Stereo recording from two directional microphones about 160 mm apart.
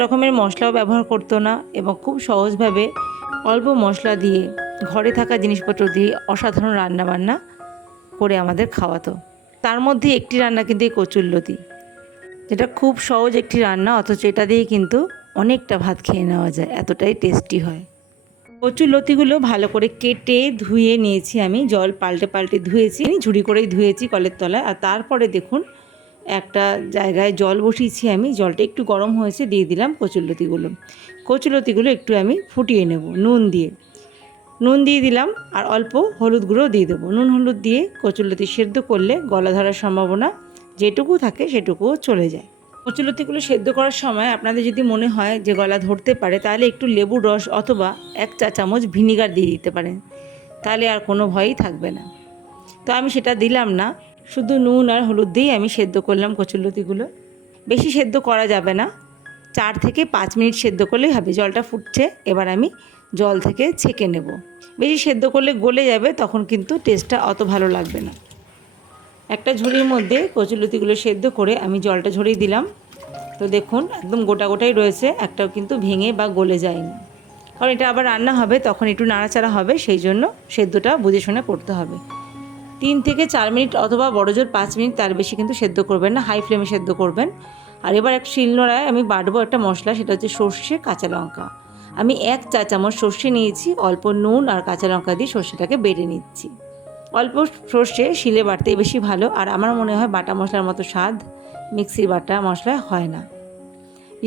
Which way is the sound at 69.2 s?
40° right (ahead or behind).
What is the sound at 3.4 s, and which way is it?
Speech, 50° right (ahead or behind).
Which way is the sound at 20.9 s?
40° right (ahead or behind).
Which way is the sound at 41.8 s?
40° right (ahead or behind).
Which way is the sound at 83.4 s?
35° right (ahead or behind).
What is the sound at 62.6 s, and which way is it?
A woman's voice, 45° right (ahead or behind).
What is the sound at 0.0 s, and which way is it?
Speech, 45° right (ahead or behind).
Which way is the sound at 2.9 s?
Centre (ahead or behind).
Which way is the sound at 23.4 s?
50° right (ahead or behind).